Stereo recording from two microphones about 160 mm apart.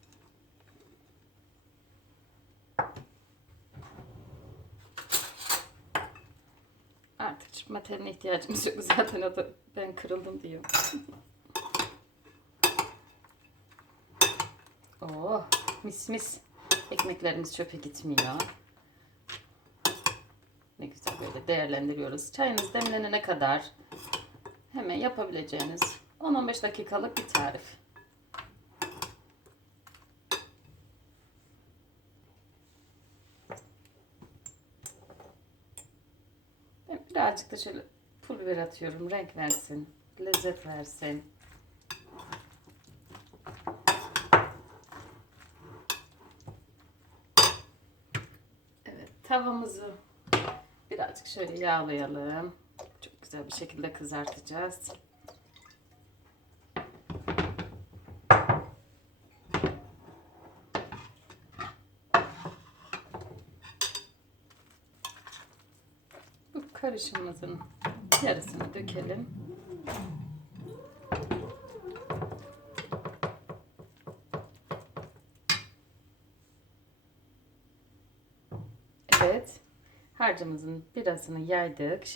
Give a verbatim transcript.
Artık çırpma teline ihtiyacımız yok. Zaten o da ben kırıldım diyor. Oh, mis mis. Ekmeklerimiz çöpe gitmiyor. Ne güzel böyle değerlendiriyoruz. Çayınız demlenene kadar hemen yapabileceğiniz on on beş dakikalık bir tarif. Ben birazcık da şöyle pul biber atıyorum. Renk versin, lezzet versin. Evet, tavamızı birazcık şöyle yağlayalım. Çok güzel bir şekilde kızartacağız. Bu karışımımızın yarısını dökelim. Evet. Harcımızın birazını yaydık.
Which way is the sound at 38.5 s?
25° right (ahead or behind).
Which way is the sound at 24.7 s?
30° right (ahead or behind).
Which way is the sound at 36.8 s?
30° right (ahead or behind).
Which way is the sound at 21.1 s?
25° right (ahead or behind).